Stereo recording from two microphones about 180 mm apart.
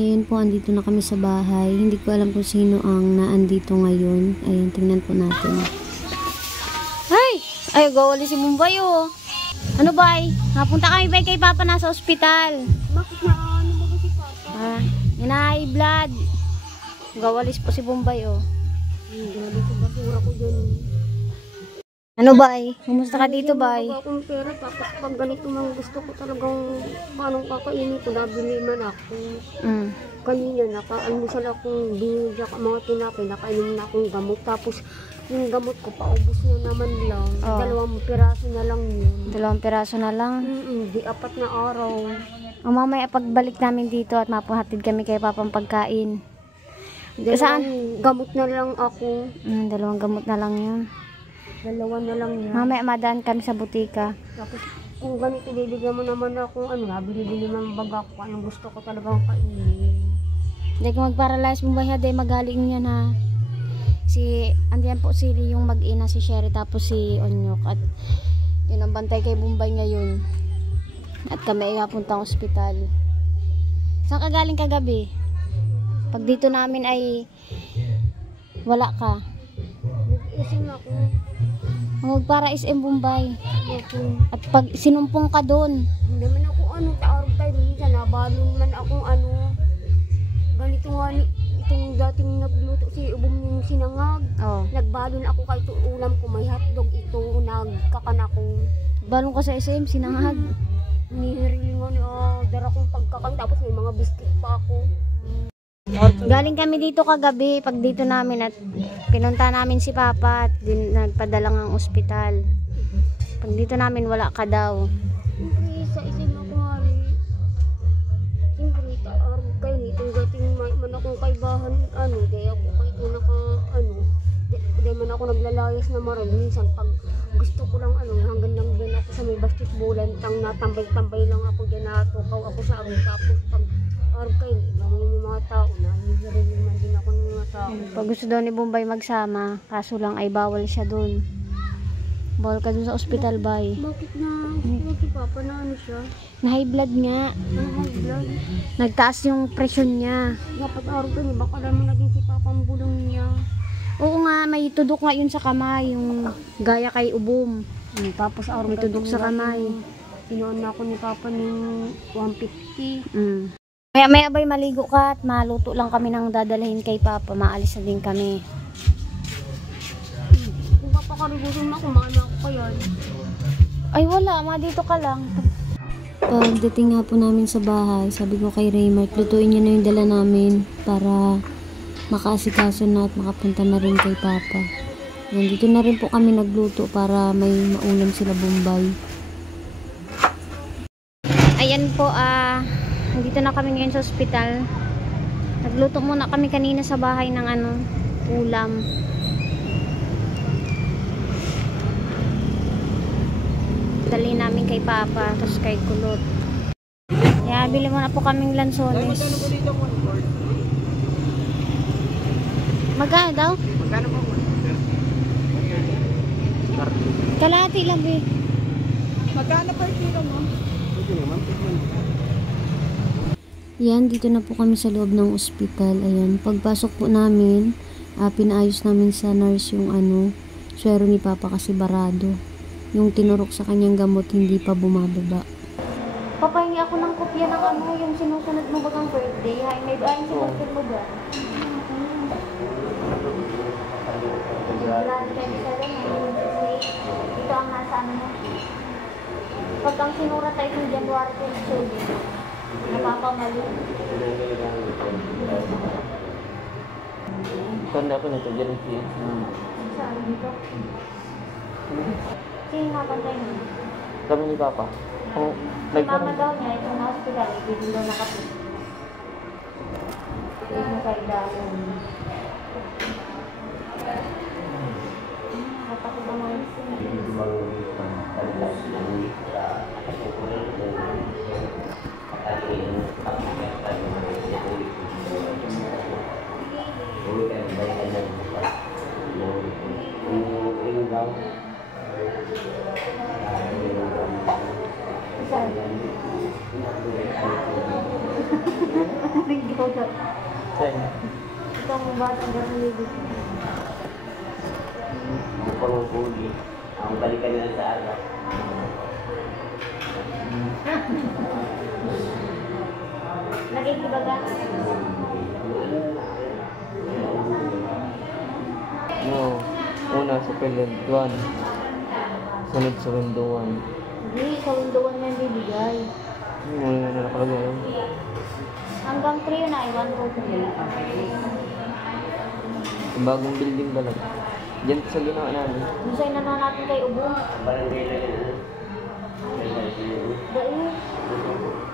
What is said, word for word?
Ngayon po, andito na kami sa bahay. Hindi ko alam kung sino ang naandito ngayon. Ayan, tingnan po natin. Ay! Ay, gawali si Mumbai oh. Ano ba? Napunta kami ba kay Papa nasa ospital? Bakit na? Ano ba si Papa? Ah, high blood. Gawalis po si Bombay oh. Hmm, grabe ko basura ko dyan. Ano bay? Kumusta ka dito bay? Hindi akong pera. Pag ganito mang gusto ko talagang paano kakainin ko. Nabili man ako. Mm. Kanina naka-almusal akong binigyan ka mga tinapay. Nakainom na akong gamot. Tapos yung gamot ko paubos na naman lang. Oh. Dalawang piraso na lang yun. Dalawang piraso na lang? Mm-mm, di apat na araw. Ang mamaya pagbalik namin dito at mapuhatid kami kay Papang pagkain. Dalawang saan? Gamot na lang ako. Mm, dalawang gamot na lang yun. Dalawa na lang yan. Mamaya madaan kami sa butika. Tapos kung ganito bibigyan mo naman ako, ano, nabili-bili ng baga ko. Anong gusto ko talagang kainin. Hindi ko mag-paralyze mo ba ha? Dahil magaling yan ha. Si, andiyan po si yung mag-ina si Sherry tapos si Onyok. At yun ang bantay kay Bombay ngayon. At kami ay napuntang ospital. Saan ka galing kagabi? Pag dito namin ay wala ka. Nag-ising ako. Magpara is M Bombay. Okay. At pag sinumpong ka doon. Hindi man ako ano, kaarap tayo minsan. Nabalon man akong ano. Ganito nga, itong dating nagluto si Ubong yung sinangag. Oh. Nagbalon ako kahit ulam ko. May hotdog ito. Nagkakan ako. Balon ka sa S M, sinangag. Mm-hmm. Nihirilingan, uh, dara kong pagkakan. Tapos may mga biscuit pa ako. Galing kami dito kagabi pag dito namin at pinunta namin si Papa at din, nagpadala ng ospital. Pag dito namin wala ka daw. Siyempre sa isin ako hari. Siyempre taarap kayo nitong gating man akong kaibahan ano. Kaya ako kahit mo naka ano. Dahil man ako naglalayas na maral. Minsan pag gusto ko lang ano hanggang lang din ako sa may basketballan. Tang natambay-tambay lang ako dyan natukaw ako sa amin. Tapos pag arap kayo yung mga tao na hindi naman din ako ng mga tao. Pag gusto daw ni Bombay magsama, kaso lang ay bawal siya doon. Bawal ka doon sa ospital bay. Bakit na? Bakit si Papa na ano siya? Na high blood nga. Na high blood? Nagtaas yung presyon niya. Dapat arap kayo, baka naman naging si Papa ang bulong niya. Oo nga, may tudok nga yun sa kamay, yung gaya kay Ubom. Hmm, tapos arap may tudok sa kamay. Sinuon na ako ni Papa ng one fifty. Mm. Maya maya bay maligo ka at maluto lang kami nang dadalhin kay Papa. Maalis na din kami. Kung papakaribusin mo ako, maana ako kaya. Ay wala, ma dito ka lang. Pagdating nga po namin sa bahay, sabi ko kay Raymart, lutuin niya na yung dala namin para makaasikaso na at makapunta na rin kay Papa. Nandito na rin po kami nagluto para may maulam sila Bombay. Ayan po, ah, uh, dito na kami ngayon sa ospital. Nagluto muna kami kanina sa bahay ng ano, ulam. Dali namin kay Papa, tapos kay Kulot. Kaya bili muna po kaming lansones. Magkano daw? Magkano po? Kalahati lang eh. Magkano per kilo mo? Yan, dito na po kami sa loob ng ospital. Ayan, pagpasok po namin, uh, pinaayos namin sa nurse yung ano, swero ni Papa kasi barado. Yung tinurok sa kanyang gamot, hindi pa bumababa. Papahingi ako ng kopya ng ano, yung sinusunod mo bagang birthday. Hay, may bayan sinusunod mo ba? Ito ang nasa ano mo. Pag ang sinura tayo ng January twenty-two, napapamali. Tanda ko nito, dyan ang siya. Saan dito? Sino napantay mo? Kami ni Papa. Oh, si Mama daw niya, itong hospital, ibigin daw na kapit. Ibigin mo kayo daw. Kapatid ang mga isin. Itong batang gano'n ang pangunguli ang balikan nila sa araw. Nakikibaga? No, una sa pilagduan, sunod sa windowan. Hindi, sa windowan na bibigay. Muna nga na nakalagay yun. Hanggang three yun ay one two three. Bagong building talaga. Diyan sa ginawa namin. Doon sa inanaw natin kay Ubo. Dahil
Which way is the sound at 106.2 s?
15° left (ahead or behind).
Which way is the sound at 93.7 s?
10° right (ahead or behind).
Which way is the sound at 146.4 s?
35° right (ahead or behind).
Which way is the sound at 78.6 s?
30° right (ahead or behind).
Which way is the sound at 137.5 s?
5° right (ahead or behind).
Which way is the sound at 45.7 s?
5° right (ahead or behind).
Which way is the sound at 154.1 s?
20° right (ahead or behind).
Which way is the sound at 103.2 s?
10° right (ahead or behind).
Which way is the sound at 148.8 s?
15° right (ahead or behind).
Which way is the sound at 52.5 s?
10° right (ahead or behind).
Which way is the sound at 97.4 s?
15° right (ahead or behind).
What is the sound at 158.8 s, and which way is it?
Speech, 25° right (ahead or behind).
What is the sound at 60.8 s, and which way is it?
Music, 30° right (ahead or behind).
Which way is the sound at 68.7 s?
20° right (ahead or behind).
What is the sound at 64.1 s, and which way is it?
Music, 20° right (ahead or behind).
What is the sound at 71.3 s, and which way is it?
Speech, 20° right (ahead or behind).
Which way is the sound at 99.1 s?
25° right (ahead or behind).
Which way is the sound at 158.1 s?
10° right (ahead or behind).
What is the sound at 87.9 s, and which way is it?
Speech, 10° right (ahead or behind).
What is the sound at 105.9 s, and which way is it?
Speech, centre (ahead or behind).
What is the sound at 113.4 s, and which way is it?
Speech, 10° left (ahead or behind).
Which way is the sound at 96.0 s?
15° right (ahead or behind).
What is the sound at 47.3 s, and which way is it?
A woman's voice, 10° right (ahead or behind).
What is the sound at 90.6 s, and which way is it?
A woman's voice, 5° right (ahead or behind).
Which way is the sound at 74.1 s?
25° right (ahead or behind).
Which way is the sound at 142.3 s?
25° right (ahead or behind).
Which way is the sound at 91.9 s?
15° right (ahead or behind).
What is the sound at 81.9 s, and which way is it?
Speech, 30° right (ahead or behind).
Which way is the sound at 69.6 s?
25° right (ahead or behind).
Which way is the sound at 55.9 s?
15° right (ahead or behind).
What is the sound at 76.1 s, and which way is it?
A woman's voice, 45° right (ahead or behind).